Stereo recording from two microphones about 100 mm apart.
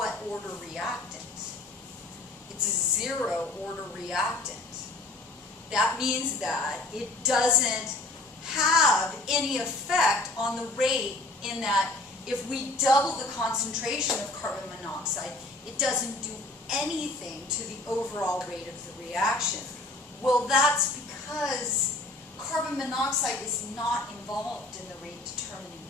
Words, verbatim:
order reactant. It's a zero order reactant. That means that it doesn't have any effect on the rate, in that if we double the concentration of carbon monoxide, it doesn't do anything to the overall rate of the reaction. Well, that's because carbon monoxide is not involved in the rate determining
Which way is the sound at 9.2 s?
5° right (ahead or behind).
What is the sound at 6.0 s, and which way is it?
A woman's voice, 5° right (ahead or behind).